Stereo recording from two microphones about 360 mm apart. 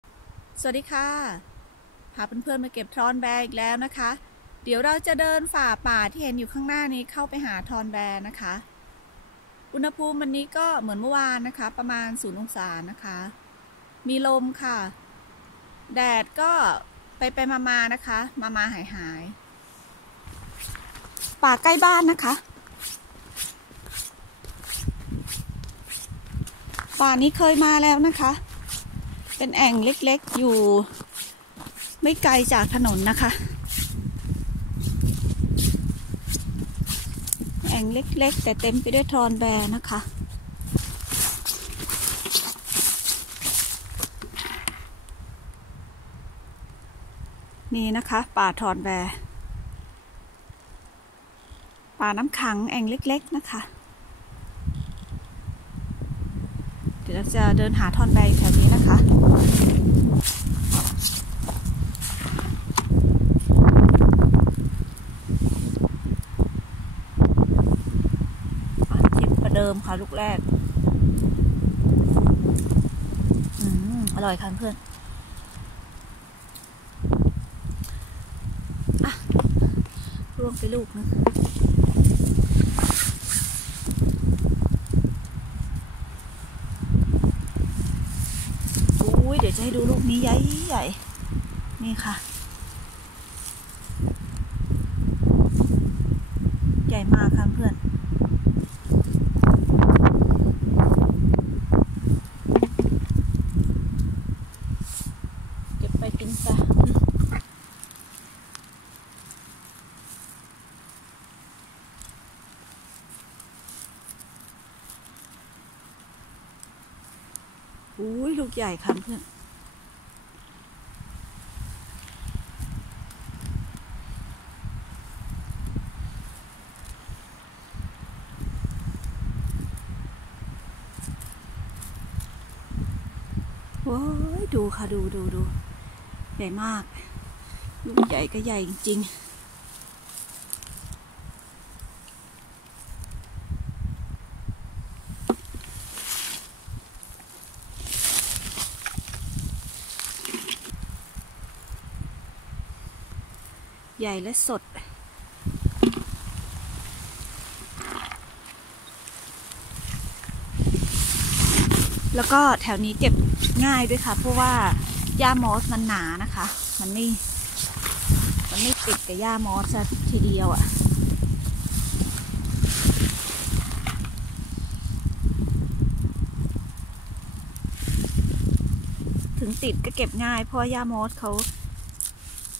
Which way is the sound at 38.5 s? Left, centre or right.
Centre.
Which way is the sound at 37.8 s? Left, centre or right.
Left.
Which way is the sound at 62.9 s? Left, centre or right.
Right.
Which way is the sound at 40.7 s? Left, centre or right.
Centre.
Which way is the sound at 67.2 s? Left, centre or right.
Right.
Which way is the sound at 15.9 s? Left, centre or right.
Left.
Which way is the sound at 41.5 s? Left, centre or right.
Centre.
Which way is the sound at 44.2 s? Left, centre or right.
Left.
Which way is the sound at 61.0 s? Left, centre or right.
Centre.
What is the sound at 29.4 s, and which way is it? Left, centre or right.
Speech, centre.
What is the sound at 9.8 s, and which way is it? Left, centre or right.
Speech, left.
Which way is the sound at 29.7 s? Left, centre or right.
Left.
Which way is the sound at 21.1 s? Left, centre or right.
Centre.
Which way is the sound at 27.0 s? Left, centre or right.
Centre.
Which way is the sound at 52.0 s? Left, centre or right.
Centre.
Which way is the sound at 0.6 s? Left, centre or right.
Left.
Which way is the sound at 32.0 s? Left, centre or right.
Centre.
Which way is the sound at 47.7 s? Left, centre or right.
Centre.